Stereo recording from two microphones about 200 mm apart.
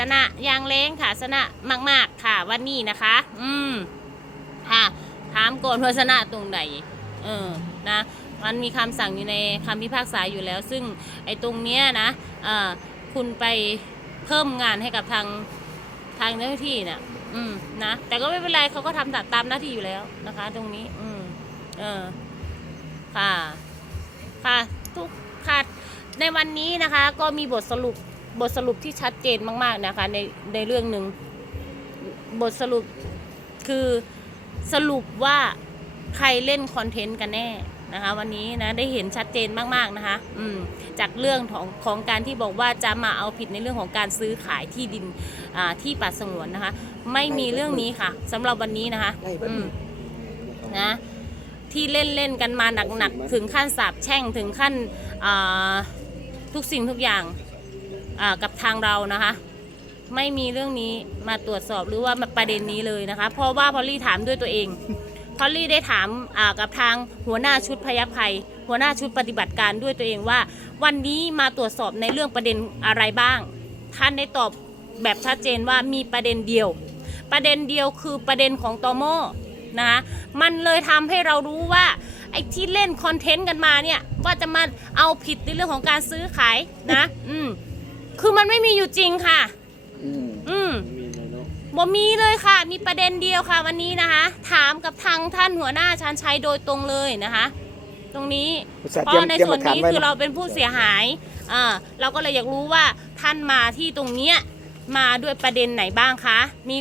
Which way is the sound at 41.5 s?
5° right (ahead or behind).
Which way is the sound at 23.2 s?
Centre (ahead or behind).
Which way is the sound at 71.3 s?
5° right (ahead or behind).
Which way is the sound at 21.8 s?
Centre (ahead or behind).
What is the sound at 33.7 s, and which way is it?
A woman's voice, 5° left (ahead or behind).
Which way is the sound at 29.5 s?
5° right (ahead or behind).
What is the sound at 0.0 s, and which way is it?
A woman's voice, centre (ahead or behind).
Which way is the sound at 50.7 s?
5° right (ahead or behind).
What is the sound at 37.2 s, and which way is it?
A woman's voice, centre (ahead or behind).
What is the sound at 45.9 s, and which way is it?
A woman's voice, 5° right (ahead or behind).